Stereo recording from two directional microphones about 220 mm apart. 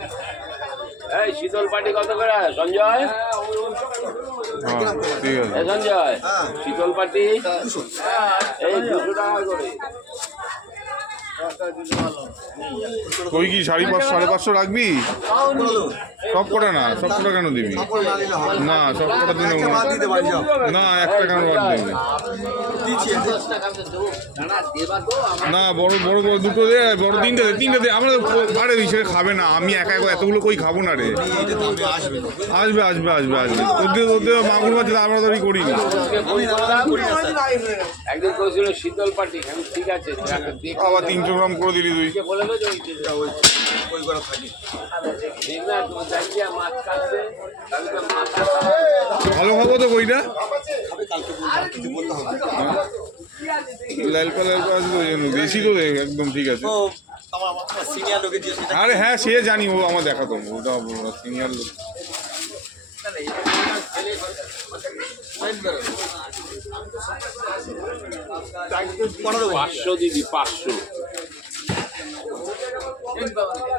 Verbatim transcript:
এই শীতল পাটি কত করে সঞ্জয়? সঞ্জয় শীতল পাটি এই দুশো টাকা করে। তুই কি সাড়ে পাঁচশো সাড়ে পাঁচশো রাখবি? সব কটা না, সব কটা কেন দিবি? না সব কটা দিন না, একটা কেন বাদ দিবি? না বড় বড় বড় দুটো দে, বড় তিনটে দে, তিনটে দে। আমরা আরে হিসেবে খাবে না, আমি একা একা এতগুলো কই খাবো না রে। আসবে আসবে আসবে আসবে তোদের তোদের মাগুর মাছ আমরা তৈরি করিনি। একদিন করেছিল শীতল পাটি, ঠিক আছে আবার তিনশো গ্রাম করে দিলি তুই। ভালো খাবো তো কইটা লালপা লালপা আছে তো বেশি তো দেখ একদম ঠিক আছে। আরে হ্যাঁ সে জানি, ও আমার দেখাতো ওটা সিনিয়র লোক। পাঁচশো দিবি পাঁচশো।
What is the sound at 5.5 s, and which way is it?
A man's voice, 5° left (ahead or behind).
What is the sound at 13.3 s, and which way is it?
Speech, 45° right (ahead or behind).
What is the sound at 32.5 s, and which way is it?
A man's voice, 55° right (ahead or behind).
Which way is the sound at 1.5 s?
5° left (ahead or behind).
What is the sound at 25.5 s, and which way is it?
A man's voice, 50° right (ahead or behind).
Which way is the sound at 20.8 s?
50° right (ahead or behind).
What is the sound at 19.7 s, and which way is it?
Speech, 15° right (ahead or behind).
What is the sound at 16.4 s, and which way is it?
A man's voice, 50° right (ahead or behind).